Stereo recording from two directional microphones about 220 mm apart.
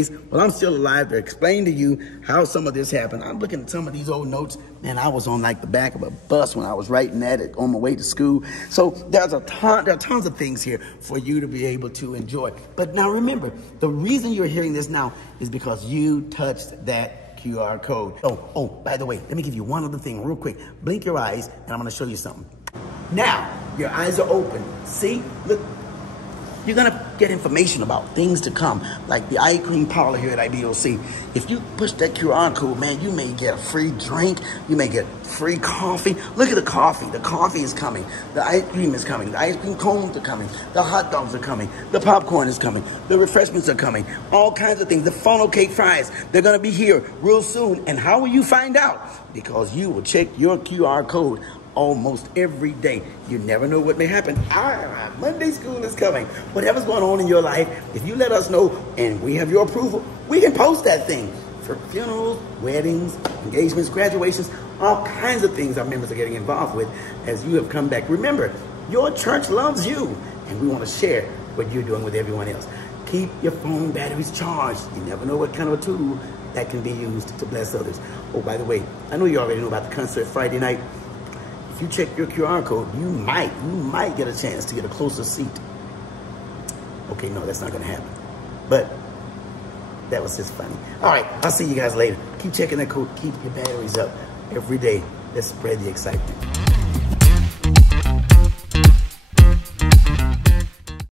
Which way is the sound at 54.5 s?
20° left (ahead or behind).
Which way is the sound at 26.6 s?
45° left (ahead or behind).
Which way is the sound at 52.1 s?
45° left (ahead or behind).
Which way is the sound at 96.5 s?
Centre (ahead or behind).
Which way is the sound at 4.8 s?
25° left (ahead or behind).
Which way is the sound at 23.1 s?
5° left (ahead or behind).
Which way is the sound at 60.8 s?
15° left (ahead or behind).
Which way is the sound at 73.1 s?
10° left (ahead or behind).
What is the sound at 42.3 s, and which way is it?
Speech, 25° left (ahead or behind).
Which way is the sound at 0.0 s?
45° left (ahead or behind).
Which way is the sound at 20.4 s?
15° left (ahead or behind).